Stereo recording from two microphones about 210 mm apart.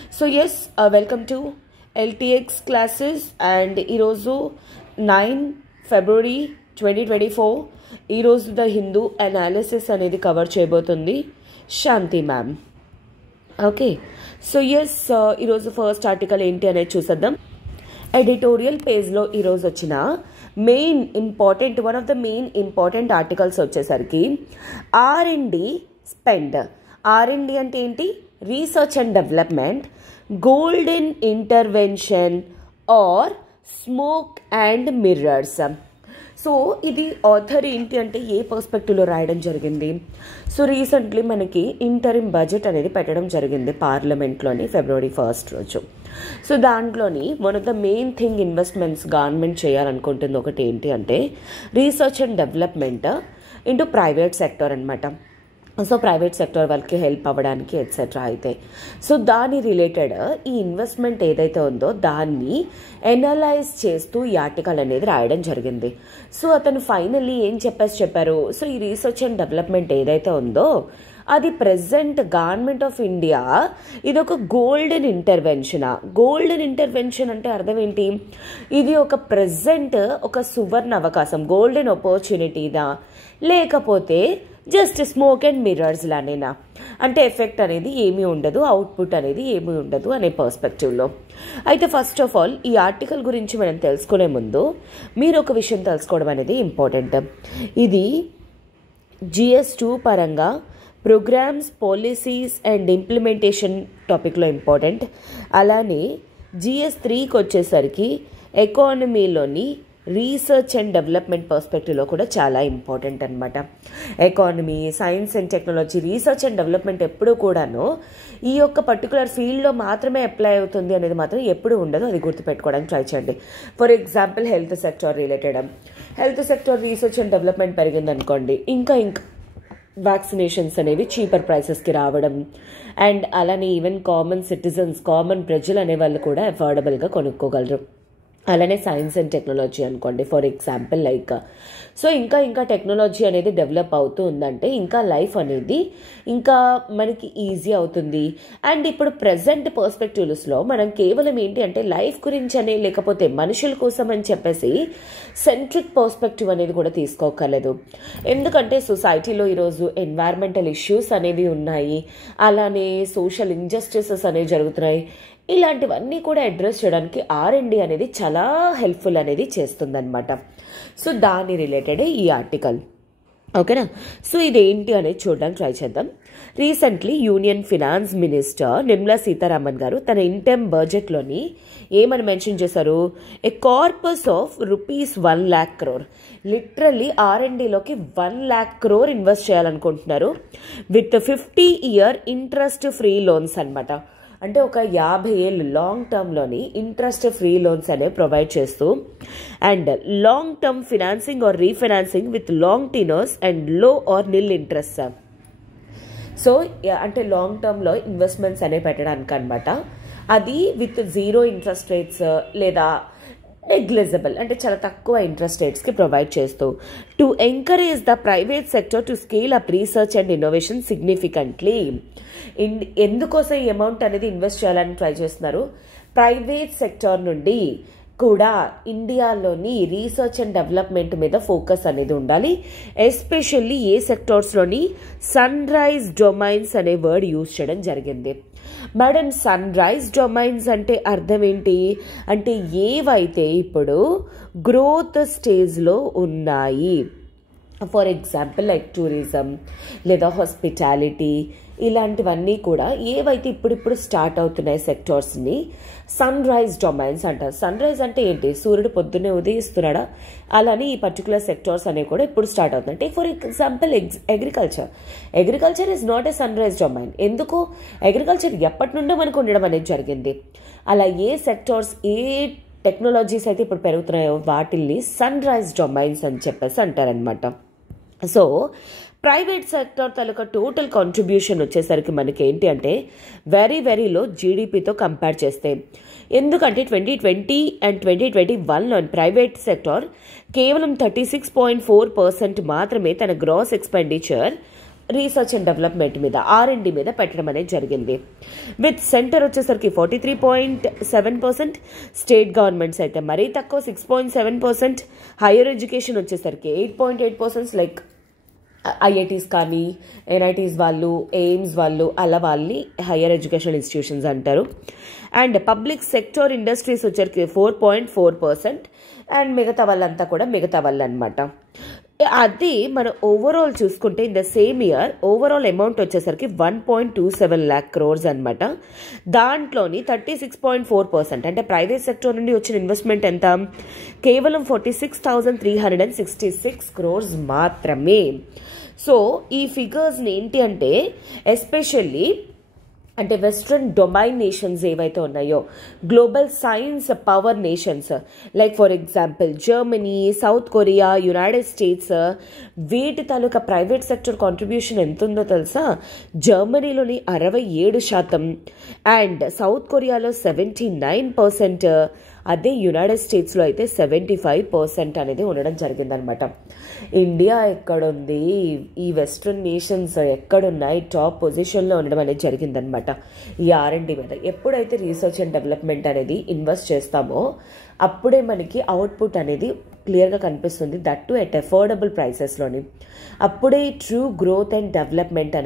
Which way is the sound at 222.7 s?
25° left (ahead or behind).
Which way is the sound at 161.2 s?
10° left (ahead or behind).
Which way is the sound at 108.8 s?
10° left (ahead or behind).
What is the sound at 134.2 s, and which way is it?
A woman's voice, 10° left (ahead or behind).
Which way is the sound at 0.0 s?
20° right (ahead or behind).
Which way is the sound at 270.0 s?
15° left (ahead or behind).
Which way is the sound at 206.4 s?
20° left (ahead or behind).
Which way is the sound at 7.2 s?
Centre (ahead or behind).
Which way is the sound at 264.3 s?
30° right (ahead or behind).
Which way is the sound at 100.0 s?
15° left (ahead or behind).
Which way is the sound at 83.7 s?
10° left (ahead or behind).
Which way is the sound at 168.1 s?
30° right (ahead or behind).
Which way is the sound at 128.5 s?
10° left (ahead or behind).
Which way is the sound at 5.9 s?
25° right (ahead or behind).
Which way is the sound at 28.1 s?
15° right (ahead or behind).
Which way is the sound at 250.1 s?
15° left (ahead or behind).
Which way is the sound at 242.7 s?
25° right (ahead or behind).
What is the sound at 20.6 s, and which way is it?
A woman's voice, 15° right (ahead or behind).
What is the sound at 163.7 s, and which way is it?
A woman's voice, 30° left (ahead or behind).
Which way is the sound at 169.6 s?
20° left (ahead or behind).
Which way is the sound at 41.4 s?
10° left (ahead or behind).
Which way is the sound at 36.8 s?
15° left (ahead or behind).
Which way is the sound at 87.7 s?
15° left (ahead or behind).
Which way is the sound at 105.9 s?
15° right (ahead or behind).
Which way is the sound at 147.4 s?
10° left (ahead or behind).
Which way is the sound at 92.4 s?
25° right (ahead or behind).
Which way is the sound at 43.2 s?
10° left (ahead or behind).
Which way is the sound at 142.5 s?
25° right (ahead or behind).